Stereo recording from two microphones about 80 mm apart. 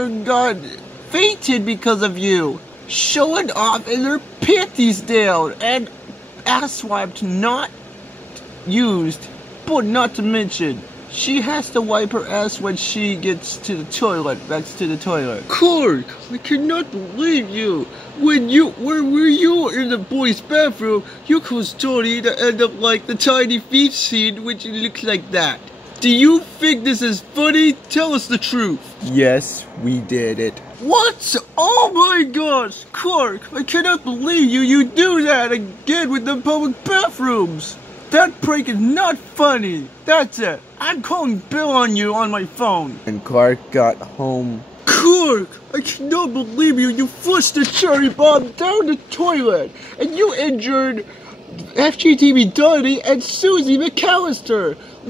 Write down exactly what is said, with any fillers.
got fainted because of you, showing off in their panties down, and ass swiped not used, but not to mention, she has to wipe her ass when she gets to the toilet, next to the toilet. Clark, I cannot believe you. When you, where were you in the boys' bathroom, you caused Tony to end up like the Tiny Feet scene, which looks like that. Do you think this is funny? Tell us the truth. Yes, we did it. What? Oh my gosh, Clark, I cannot believe you, you do that again with the public bathrooms. That prank is not funny. That's it. I'm calling Bill on you on my phone. And Clark got home. Clark, I cannot believe you. You flushed the cherry bomb down the toilet. And you injured F G T V Donnie and Susie McAllister.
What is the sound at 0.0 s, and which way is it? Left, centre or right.
A man's voice, centre.